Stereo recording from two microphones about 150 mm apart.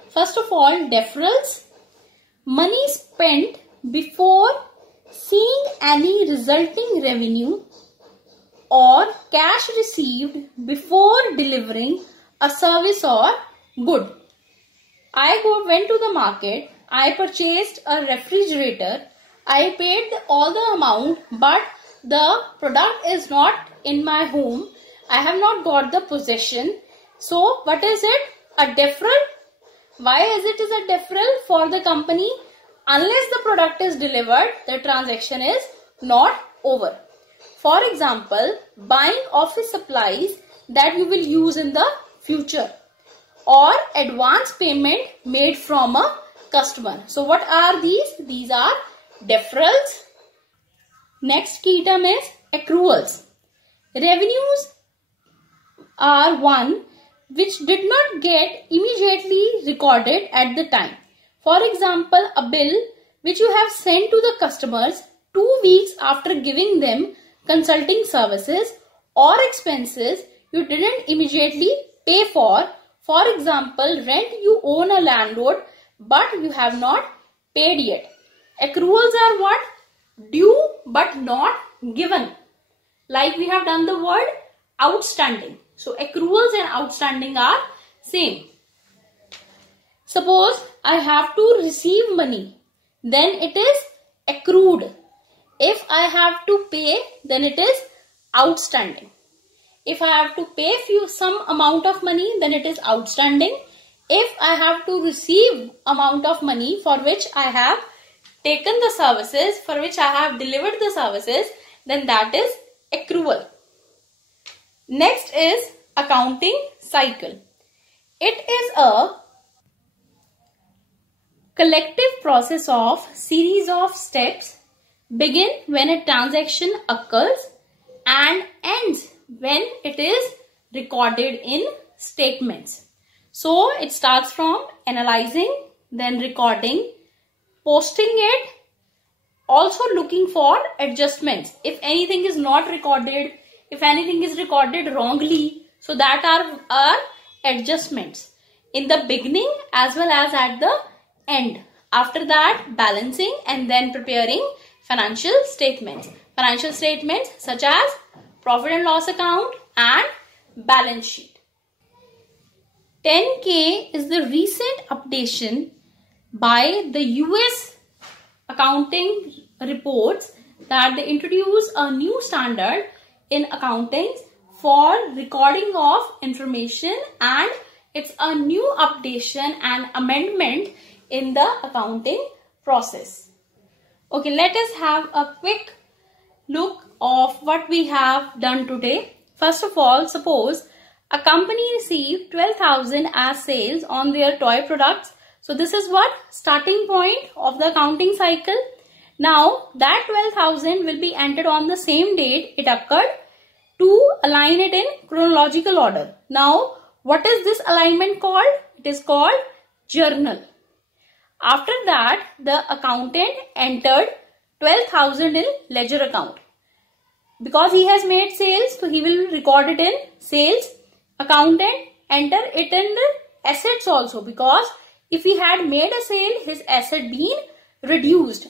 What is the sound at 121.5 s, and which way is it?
A woman's voice, 10° right (ahead or behind).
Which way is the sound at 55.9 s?
25° right (ahead or behind).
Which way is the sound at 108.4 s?
Centre (ahead or behind).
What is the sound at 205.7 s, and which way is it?
A woman's voice, 15° right (ahead or behind).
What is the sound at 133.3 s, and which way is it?
A woman's voice, centre (ahead or behind).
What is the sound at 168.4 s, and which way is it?
A woman's voice, 10° right (ahead or behind).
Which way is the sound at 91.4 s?
35° right (ahead or behind).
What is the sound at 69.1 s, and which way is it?
A woman's voice, 25° right (ahead or behind).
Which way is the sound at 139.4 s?
5° left (ahead or behind).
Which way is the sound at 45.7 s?
20° right (ahead or behind).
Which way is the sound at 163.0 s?
Centre (ahead or behind).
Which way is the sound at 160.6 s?
15° left (ahead or behind).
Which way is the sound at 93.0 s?
30° right (ahead or behind).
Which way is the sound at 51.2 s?
30° right (ahead or behind).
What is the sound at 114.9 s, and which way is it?
A woman's voice, 5° right (ahead or behind).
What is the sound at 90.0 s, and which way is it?
A woman's voice, 30° right (ahead or behind).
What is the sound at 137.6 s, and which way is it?
A woman's voice, 5° left (ahead or behind).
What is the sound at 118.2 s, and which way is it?
Speech, 5° left (ahead or behind).